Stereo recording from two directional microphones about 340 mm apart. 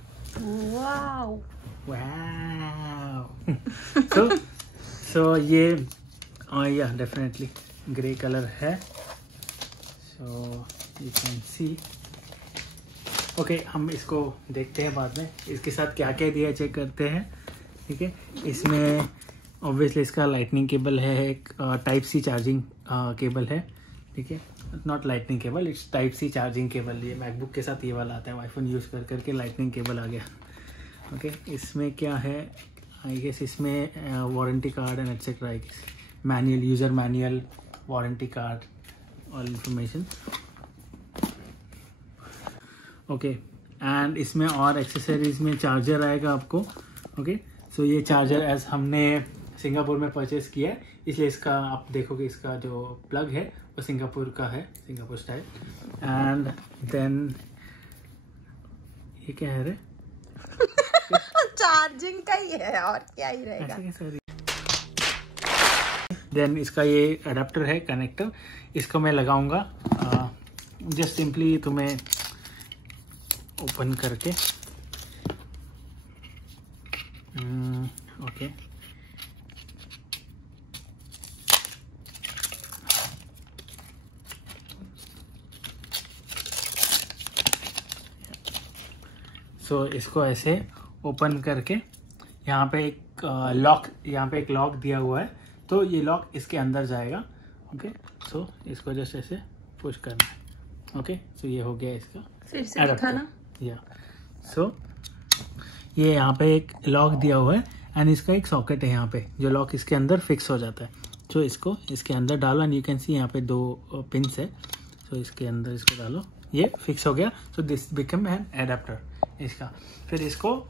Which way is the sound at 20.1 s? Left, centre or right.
Centre.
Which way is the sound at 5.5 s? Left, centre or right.
Centre.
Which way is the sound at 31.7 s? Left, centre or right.
Centre.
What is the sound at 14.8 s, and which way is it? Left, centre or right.
Speech, left.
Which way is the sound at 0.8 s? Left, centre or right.
Centre.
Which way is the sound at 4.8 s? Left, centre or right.
Centre.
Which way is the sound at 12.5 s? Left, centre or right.
Centre.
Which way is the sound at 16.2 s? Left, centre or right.
Centre.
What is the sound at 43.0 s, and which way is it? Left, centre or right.
Speech, centre.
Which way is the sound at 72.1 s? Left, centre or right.
Centre.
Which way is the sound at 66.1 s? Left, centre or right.
Centre.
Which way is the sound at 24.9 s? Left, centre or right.
Centre.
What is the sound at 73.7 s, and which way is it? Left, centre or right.
Crumpling, centre.